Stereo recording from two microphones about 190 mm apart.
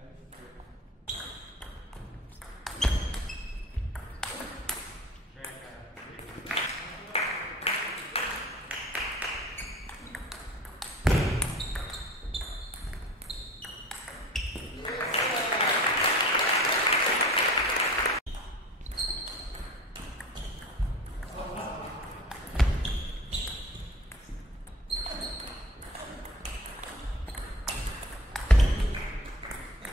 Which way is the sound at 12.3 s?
30° right (ahead or behind).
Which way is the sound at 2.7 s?
Centre (ahead or behind).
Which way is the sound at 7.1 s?
30° left (ahead or behind).